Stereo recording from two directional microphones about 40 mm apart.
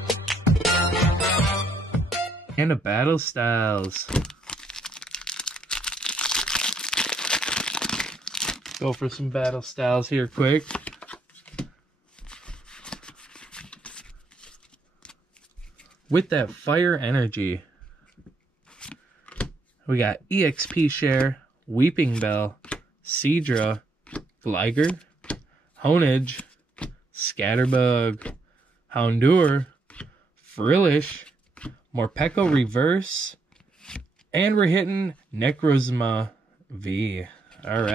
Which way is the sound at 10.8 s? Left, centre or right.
Left.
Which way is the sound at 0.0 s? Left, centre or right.
Centre.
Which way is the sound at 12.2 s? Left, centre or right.
Left.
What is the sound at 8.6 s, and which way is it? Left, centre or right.
Speech, centre.